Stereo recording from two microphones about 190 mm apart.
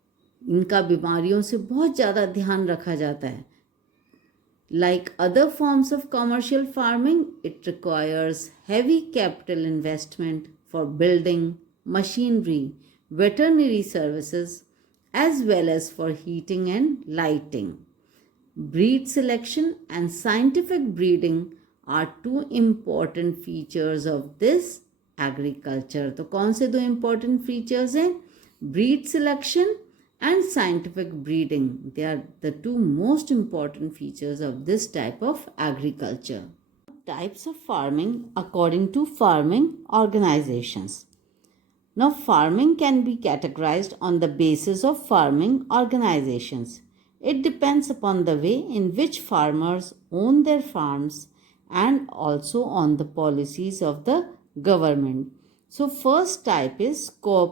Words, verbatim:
इनका बीमारियों से बहुत ज़्यादा ध्यान रखा जाता है. Like other forms of commercial farming, it requires heavy capital investment for building, machinery, veterinary services, as well as for heating and lighting. Breed selection and scientific breeding are two important features of this agriculture. तो कौन से दो important features हैं? Breed selection and scientific breeding. They are the two most important features of this type of agriculture. Types of farming according to farming organizations. Now, farming can be categorized on the basis of farming organizations. It depends upon the way in which farmers own their farms and also on the policies of the government. So, first type is cooperative.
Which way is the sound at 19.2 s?
45° right (ahead or behind).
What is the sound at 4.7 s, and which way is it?
Speech, 45° right (ahead or behind).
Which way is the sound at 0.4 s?
45° right (ahead or behind).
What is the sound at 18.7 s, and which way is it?
Speech, 45° right (ahead or behind).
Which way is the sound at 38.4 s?
35° right (ahead or behind).